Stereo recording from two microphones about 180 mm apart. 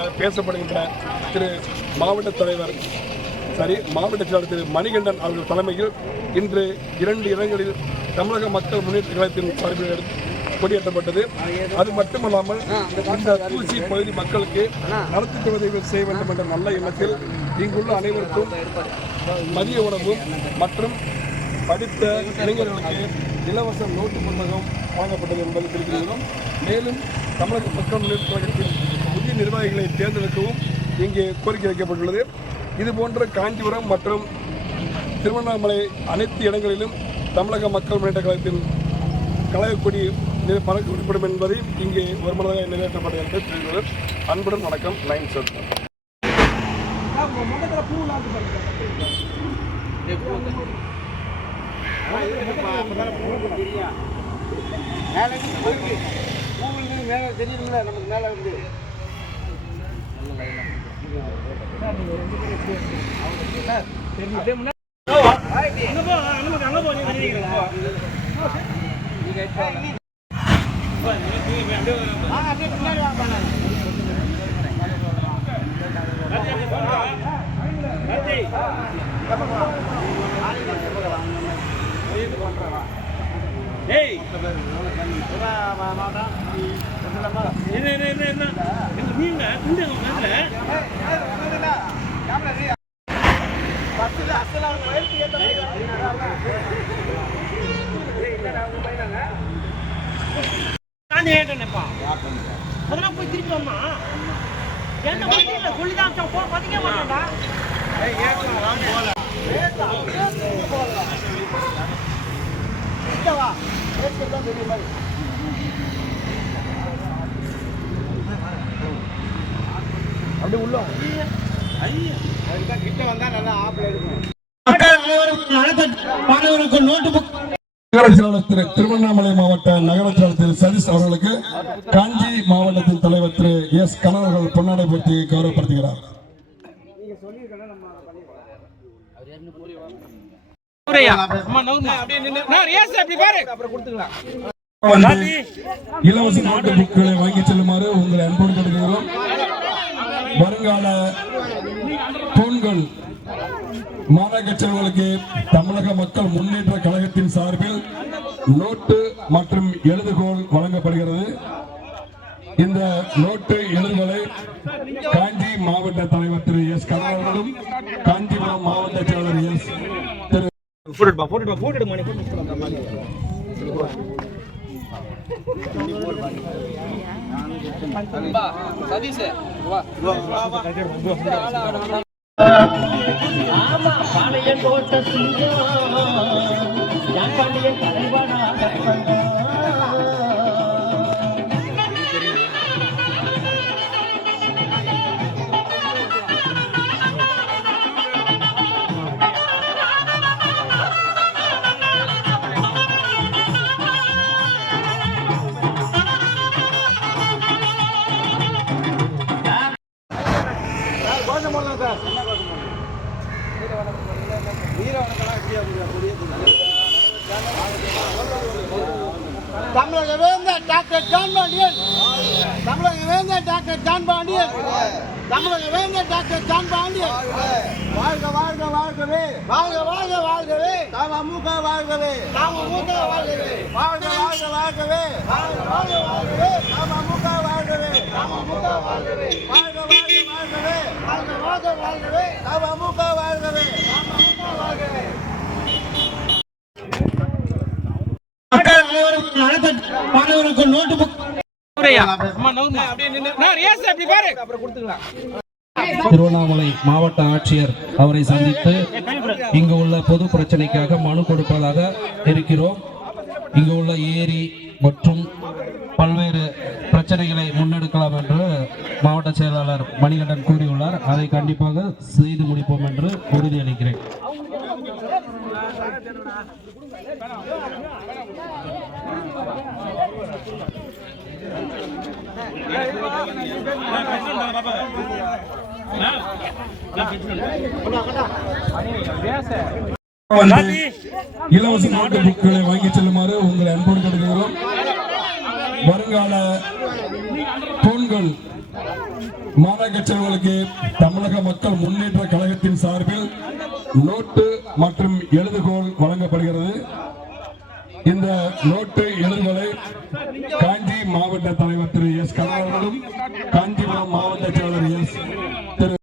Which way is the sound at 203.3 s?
30° right (ahead or behind).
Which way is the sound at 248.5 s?
Centre (ahead or behind).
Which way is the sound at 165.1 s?
40° right (ahead or behind).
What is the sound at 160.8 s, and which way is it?
A man's voice, 35° right (ahead or behind).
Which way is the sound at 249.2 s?
30° right (ahead or behind).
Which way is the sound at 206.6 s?
25° right (ahead or behind).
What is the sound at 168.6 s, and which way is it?
A man's voice, 60° right (ahead or behind).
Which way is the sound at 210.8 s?
55° left (ahead or behind).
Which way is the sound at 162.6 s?
30° right (ahead or behind).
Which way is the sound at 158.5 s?
60° right (ahead or behind).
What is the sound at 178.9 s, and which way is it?
Speech, 5° left (ahead or behind).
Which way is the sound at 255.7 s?
Centre (ahead or behind).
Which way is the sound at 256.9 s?
40° right (ahead or behind).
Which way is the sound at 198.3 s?
25° right (ahead or behind).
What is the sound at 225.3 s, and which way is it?
A man's voice, centre (ahead or behind).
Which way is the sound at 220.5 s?
5° left (ahead or behind).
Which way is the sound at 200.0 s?
10° right (ahead or behind).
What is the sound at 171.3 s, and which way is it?
Speech, 55° left (ahead or behind).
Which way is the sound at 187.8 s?
40° right (ahead or behind).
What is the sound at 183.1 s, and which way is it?
Speech, 60° right (ahead or behind).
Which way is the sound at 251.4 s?
Centre (ahead or behind).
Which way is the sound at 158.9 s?
35° right (ahead or behind).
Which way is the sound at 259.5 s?
40° right (ahead or behind).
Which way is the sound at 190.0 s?
60° right (ahead or behind).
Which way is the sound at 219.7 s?
Centre (ahead or behind).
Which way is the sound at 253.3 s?
60° left (ahead or behind).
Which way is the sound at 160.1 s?
50° right (ahead or behind).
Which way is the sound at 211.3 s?
20° right (ahead or behind).